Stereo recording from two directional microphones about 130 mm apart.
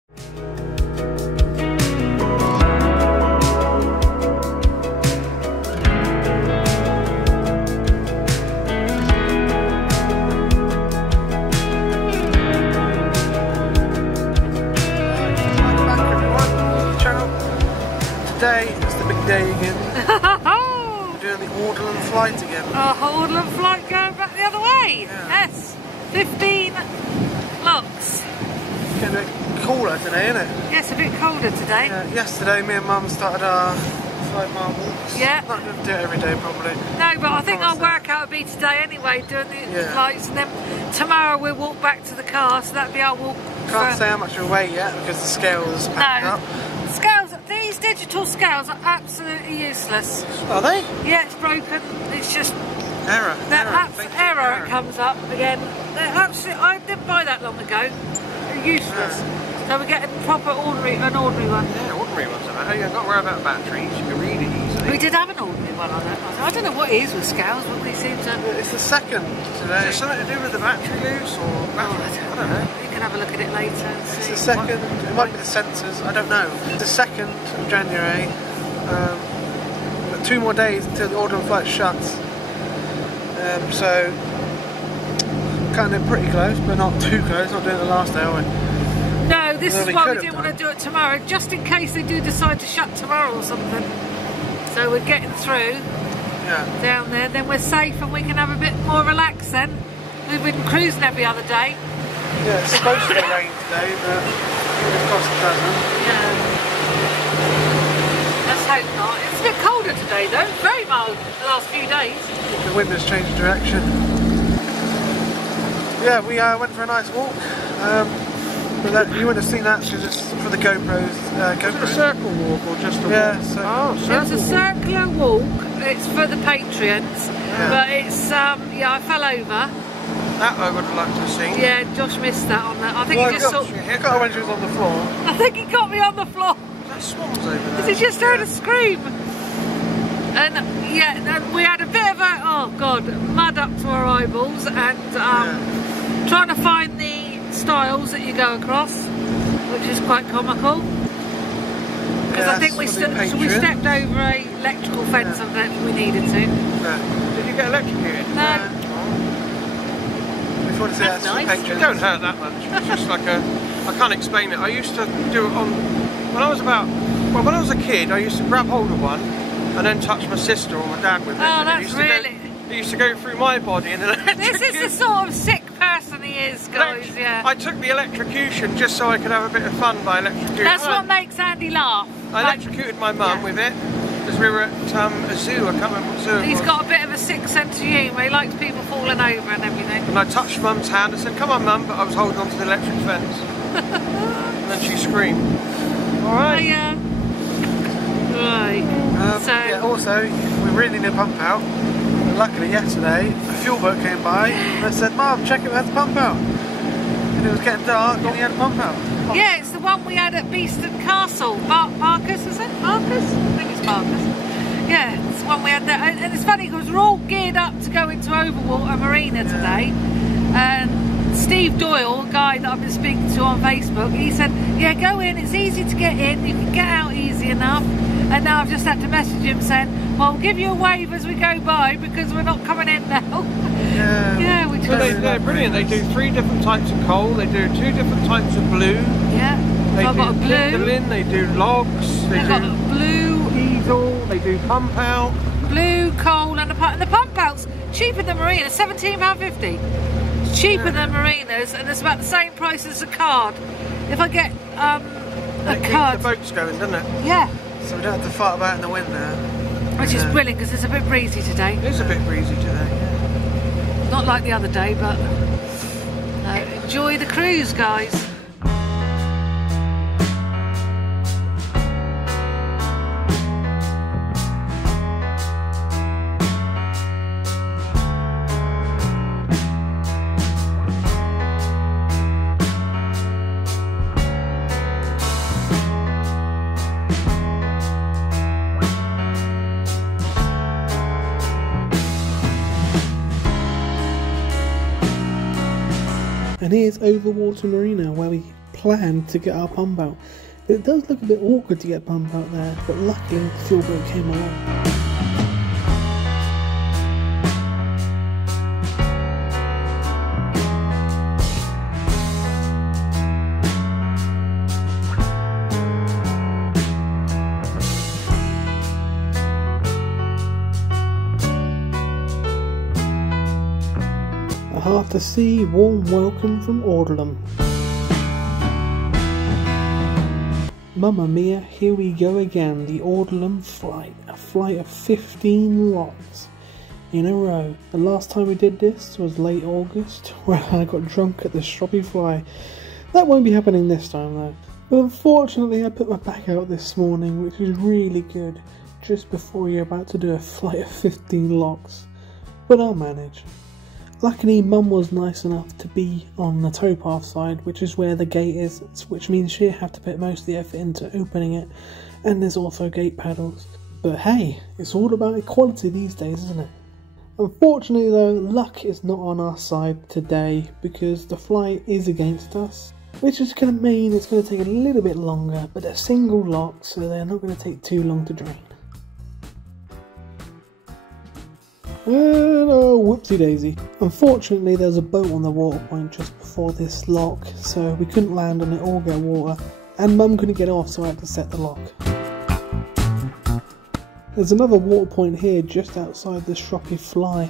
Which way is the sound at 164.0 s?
5° right (ahead or behind).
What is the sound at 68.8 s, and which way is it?
Speech, 10° left (ahead or behind).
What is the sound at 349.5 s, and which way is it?
Speech, 40° right (ahead or behind).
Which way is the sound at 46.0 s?
15° right (ahead or behind).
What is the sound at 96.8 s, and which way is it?
Speech, 15° right (ahead or behind).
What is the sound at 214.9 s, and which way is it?
Speech, 10° right (ahead or behind).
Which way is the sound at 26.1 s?
10° right (ahead or behind).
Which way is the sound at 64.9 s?
20° right (ahead or behind).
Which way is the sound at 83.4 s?
5° left (ahead or behind).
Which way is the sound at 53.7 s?
15° right (ahead or behind).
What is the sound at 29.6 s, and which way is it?
Speech, 10° left (ahead or behind).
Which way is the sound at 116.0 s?
10° left (ahead or behind).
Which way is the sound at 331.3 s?
55° right (ahead or behind).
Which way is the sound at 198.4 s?
10° right (ahead or behind).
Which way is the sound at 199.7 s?
10° left (ahead or behind).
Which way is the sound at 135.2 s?
10° right (ahead or behind).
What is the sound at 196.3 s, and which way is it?
Speech, 15° right (ahead or behind).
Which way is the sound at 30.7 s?
15° right (ahead or behind).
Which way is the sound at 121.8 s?
5° right (ahead or behind).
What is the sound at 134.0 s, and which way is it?
Speech, 10° left (ahead or behind).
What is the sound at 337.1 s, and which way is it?
Speech, 60° right (ahead or behind).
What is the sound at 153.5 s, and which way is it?
Speech, 10° right (ahead or behind).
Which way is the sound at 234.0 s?
10° left (ahead or behind).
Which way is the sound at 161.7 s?
5° right (ahead or behind).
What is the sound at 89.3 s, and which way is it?
Music, 15° right (ahead or behind).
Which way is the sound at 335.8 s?
35° right (ahead or behind).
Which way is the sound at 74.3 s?
10° left (ahead or behind).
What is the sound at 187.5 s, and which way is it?
Speech, 10° right (ahead or behind).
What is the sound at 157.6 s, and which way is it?
Speech, 10° right (ahead or behind).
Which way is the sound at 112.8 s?
10° left (ahead or behind).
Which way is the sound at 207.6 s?
5° left (ahead or behind).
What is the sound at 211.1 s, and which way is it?
Vehicle, 5° right (ahead or behind).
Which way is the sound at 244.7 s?
10° right (ahead or behind).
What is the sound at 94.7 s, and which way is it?
Speech, 15° right (ahead or behind).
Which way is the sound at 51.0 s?
20° right (ahead or behind).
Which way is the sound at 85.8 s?
5° left (ahead or behind).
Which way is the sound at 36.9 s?
15° right (ahead or behind).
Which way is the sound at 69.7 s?
Centre (ahead or behind).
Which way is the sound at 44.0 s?
10° left (ahead or behind).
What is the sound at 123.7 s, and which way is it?
Speech, 10° right (ahead or behind).